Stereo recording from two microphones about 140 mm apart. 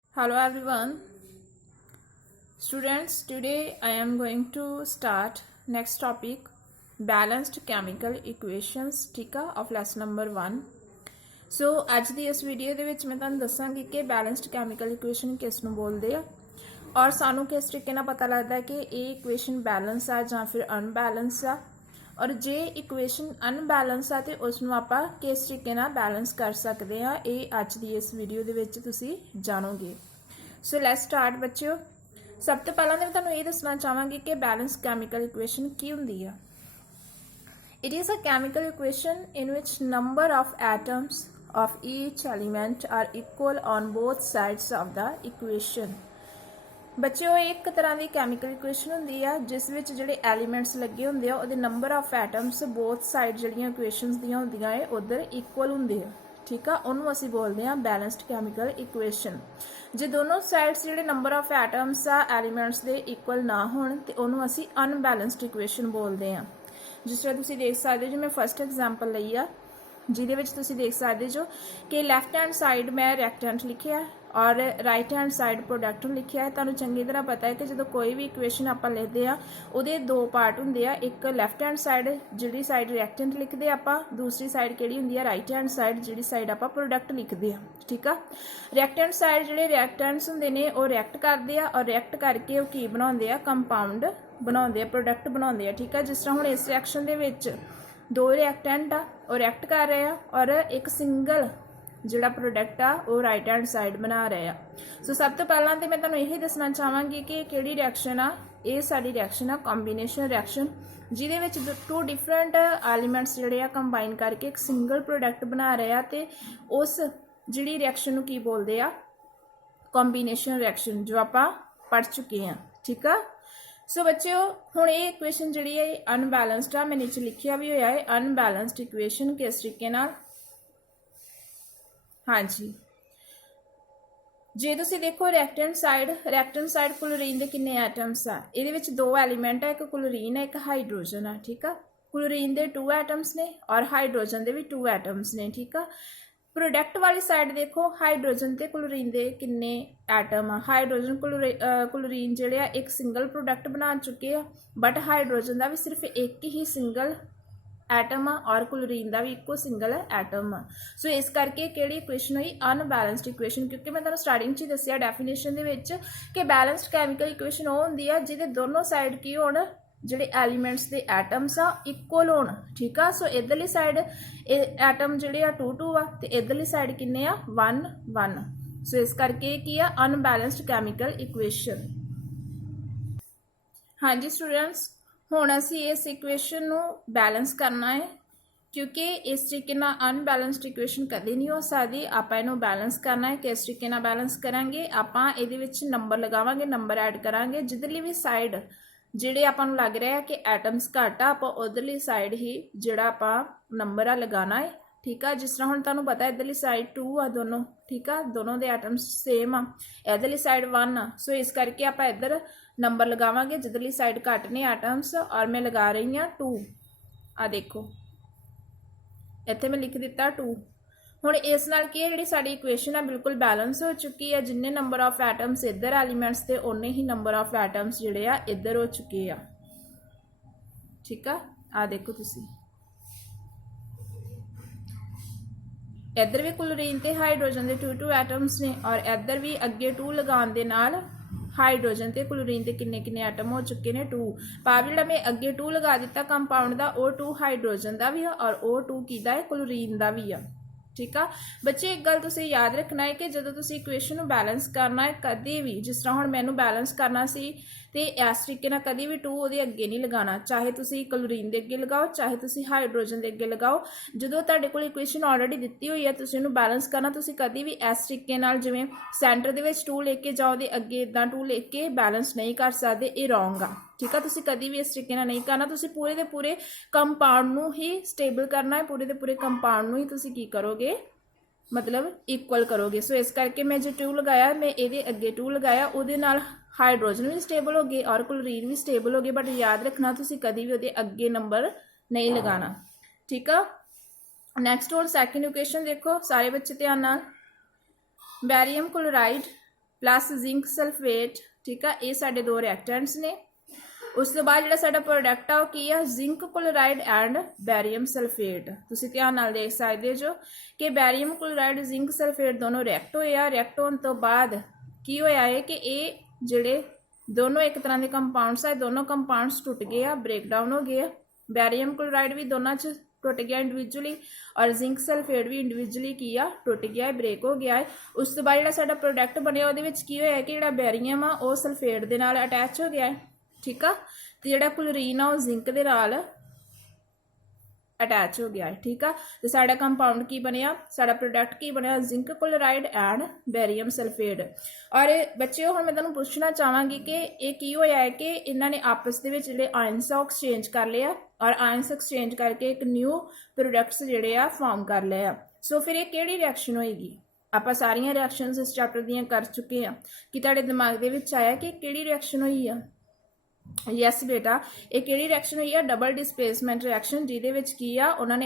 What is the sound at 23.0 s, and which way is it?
A woman's voice, 40° right (ahead or behind).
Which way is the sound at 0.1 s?
35° right (ahead or behind).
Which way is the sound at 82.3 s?
45° right (ahead or behind).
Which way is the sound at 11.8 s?
40° right (ahead or behind).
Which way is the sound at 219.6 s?
45° right (ahead or behind).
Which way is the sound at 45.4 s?
35° right (ahead or behind).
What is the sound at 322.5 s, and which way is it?
A woman's voice, 40° right (ahead or behind).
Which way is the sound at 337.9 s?
40° right (ahead or behind).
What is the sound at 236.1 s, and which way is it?
A woman's voice, 40° right (ahead or behind).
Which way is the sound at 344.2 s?
45° right (ahead or behind).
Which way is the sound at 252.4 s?
40° right (ahead or behind).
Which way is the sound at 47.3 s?
35° right (ahead or behind).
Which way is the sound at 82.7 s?
30° right (ahead or behind).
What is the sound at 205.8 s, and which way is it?
A woman's voice, 35° right (ahead or behind).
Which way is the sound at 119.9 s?
40° right (ahead or behind).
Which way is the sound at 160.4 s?
20° right (ahead or behind).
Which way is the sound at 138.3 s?
35° right (ahead or behind).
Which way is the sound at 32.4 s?
40° right (ahead or behind).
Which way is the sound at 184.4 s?
35° right (ahead or behind).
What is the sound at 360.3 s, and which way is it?
A woman's voice, 45° right (ahead or behind).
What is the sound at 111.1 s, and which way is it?
A woman's voice, 45° right (ahead or behind).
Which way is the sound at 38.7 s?
25° right (ahead or behind).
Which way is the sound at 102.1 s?
30° right (ahead or behind).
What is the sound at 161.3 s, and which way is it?
A woman's voice, 40° right (ahead or behind).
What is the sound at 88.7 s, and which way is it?
A woman's voice, 40° right (ahead or behind).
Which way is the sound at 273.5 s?
30° right (ahead or behind).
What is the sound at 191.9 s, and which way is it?
A woman's voice, 35° right (ahead or behind).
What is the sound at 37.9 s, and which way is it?
A woman's voice, 40° right (ahead or behind).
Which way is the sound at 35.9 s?
20° right (ahead or behind).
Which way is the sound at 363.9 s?
40° right (ahead or behind).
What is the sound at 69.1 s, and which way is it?
A woman's voice, 35° right (ahead or behind).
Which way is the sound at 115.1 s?
35° right (ahead or behind).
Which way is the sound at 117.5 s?
40° right (ahead or behind).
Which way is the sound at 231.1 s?
40° right (ahead or behind).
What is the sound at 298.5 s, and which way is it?
A woman's voice, 40° right (ahead or behind).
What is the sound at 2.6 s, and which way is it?
A woman's voice, 35° right (ahead or behind).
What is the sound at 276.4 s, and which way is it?
A woman's voice, 45° right (ahead or behind).